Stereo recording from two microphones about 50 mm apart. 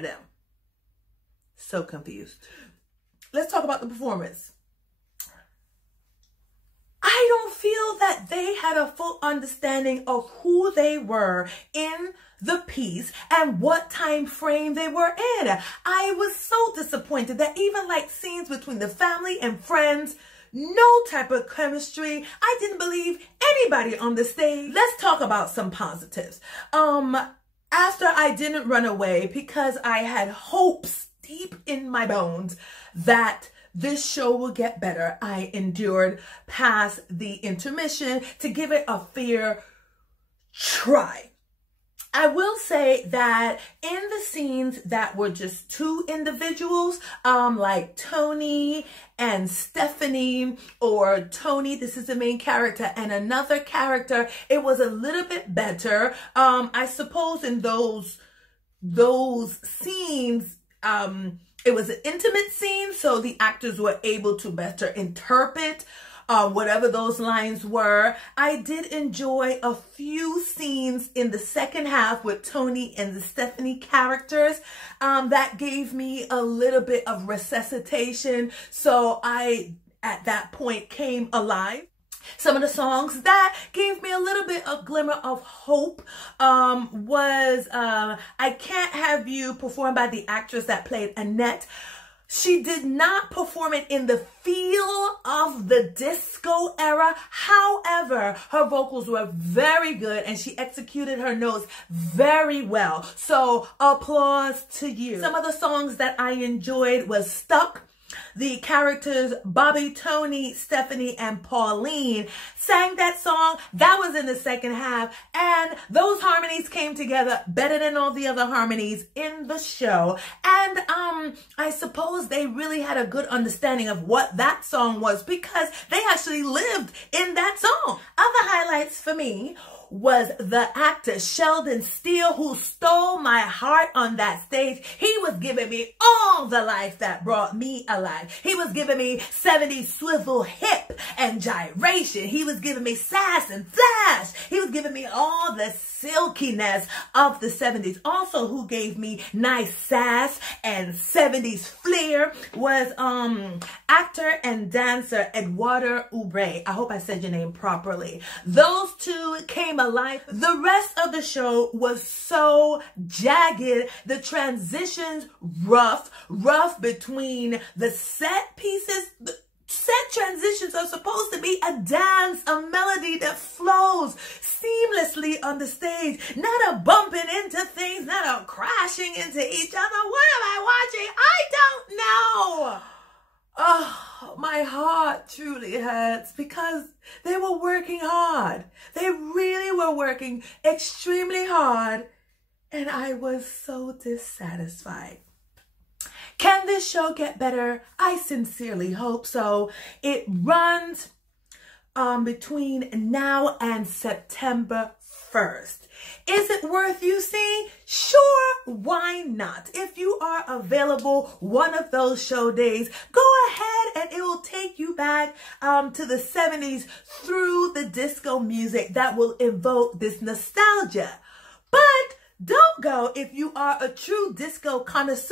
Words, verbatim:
them. So confused. Let's talk about the performance. I don't feel that they had a full understanding of who they were in the piece and what time frame they were in. I was so disappointed that even like scenes between the family and friends, no type of chemistry. I didn't believe anybody on the stage. Let's talk about some positives. Um, after I didn't run away because I had hopes deep in my bones that this show will get better, I endured past the intermission to give it a fair try. I will say that in the scenes that were just two individuals, um, like Tony and Stephanie, or Tony, this is the main character, and another character, it was a little bit better. Um, I suppose in those, those scenes, um, it was an intimate scene, so the actors were able to better interpret uh, whatever those lines were. I did enjoy a few scenes in the second half with Tony and the Stephanie characters. Um, that gave me a little bit of resuscitation, so I, at that point, came alive. Some of the songs that gave me a little bit of glimmer of hope um, was uh, I Can't Have You, performed by the actress that played Annette. She did not perform it in the feel of the disco era. However, her vocals were very good and she executed her notes very well. So applause to you. Some of the songs that I enjoyed was Stuck. The characters Bobby, Tony, Stephanie, and Pauline sang that song. That was in the second half, and those harmonies came together better than all the other harmonies in the show. And um, I suppose they really had a good understanding of what that song was because they actually lived in that song. Other highlights for me was the actor Sheldon Steele, who stole my heart on that stage. He was giving me all the life that brought me alive. He was giving me seventies swivel hip and gyration. He was giving me sass and flash. He was giving me all the silkiness of the seventies. Also, who gave me nice sass and seventies flair was um actor and dancer Eduardo Ubre. I hope I said your name properly. Those two came alive. The rest of the show was so jagged. The transitions rough, rough between the set pieces. The set transitions are supposed to be a dance, a melody that flows seamlessly on the stage, not a bumping into things, not a crashing into each other. What am I watching? I don't know. Oh, my heart truly hurts because they were working hard. They really were working extremely hard, and I was so dissatisfied. Can this show get better? I sincerely hope so. It runs um, between now and September first. Is it worth you seeing? Sure, why not? If you are available one of those show days, go ahead and it will take you back um, to the seventies through the disco music that will evoke this nostalgia. But don't go if you are a true disco connoisseur.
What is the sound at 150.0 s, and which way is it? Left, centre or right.
Speech, centre.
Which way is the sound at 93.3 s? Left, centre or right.
Centre.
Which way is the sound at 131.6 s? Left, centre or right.
Left.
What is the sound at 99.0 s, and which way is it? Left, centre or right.
Speech, left.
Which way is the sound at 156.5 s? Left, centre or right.
Centre.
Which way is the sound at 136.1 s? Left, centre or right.
Centre.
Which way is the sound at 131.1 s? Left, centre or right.
Centre.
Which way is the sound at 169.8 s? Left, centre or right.
Centre.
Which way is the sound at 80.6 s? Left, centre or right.
Centre.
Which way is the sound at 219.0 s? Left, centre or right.
Left.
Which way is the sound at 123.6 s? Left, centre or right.
Centre.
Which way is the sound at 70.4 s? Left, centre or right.
Centre.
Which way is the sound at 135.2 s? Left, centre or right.
Left.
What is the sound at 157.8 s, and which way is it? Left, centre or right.
Speech, centre.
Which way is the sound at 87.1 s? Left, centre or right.
Left.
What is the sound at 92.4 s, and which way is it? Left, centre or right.
Speech, left.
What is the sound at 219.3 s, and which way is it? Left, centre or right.
Speech, centre.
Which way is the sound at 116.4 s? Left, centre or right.
Centre.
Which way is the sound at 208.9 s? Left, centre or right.
Centre.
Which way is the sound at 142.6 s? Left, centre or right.
Centre.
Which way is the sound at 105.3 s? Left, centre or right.
Centre.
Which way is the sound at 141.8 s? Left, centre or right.
Left.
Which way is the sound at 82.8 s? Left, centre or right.
Left.